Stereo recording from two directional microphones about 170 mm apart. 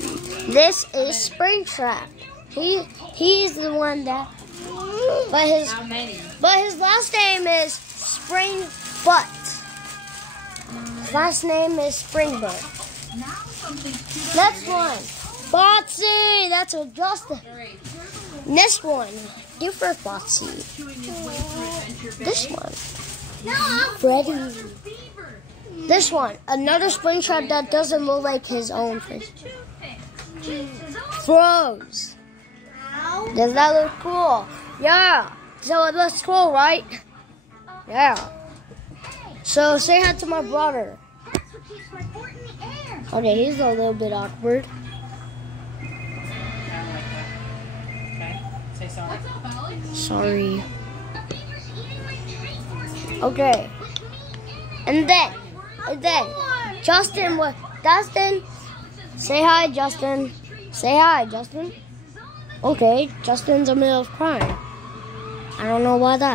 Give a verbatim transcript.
This is Springtrap. He he's the one that. But his but his last name is Spring Butt. His last name is Springbutt. Next one, Botsy. That's a Justin. Next one, different Botsy. This one, Freddy. This one, another Springtrap that doesn't look like his own face. Froze. Does that look cool? Yeah. So it looks cool, right? Yeah. So say hi to my brother. Okay, he's a little bit awkward. Okay. Say sorry. Sorry. Okay. And then, and then, Justin. What? Justin. Say hi, Justin. Say hi, Justin. Okay, Justin's in the middle of crying. I don't know why that.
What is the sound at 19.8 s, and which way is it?
A child's voice, 15° left (ahead or behind).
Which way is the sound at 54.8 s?
5° right (ahead or behind).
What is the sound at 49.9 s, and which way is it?
Speech, 55° right (ahead or behind).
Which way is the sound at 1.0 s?
30° left (ahead or behind).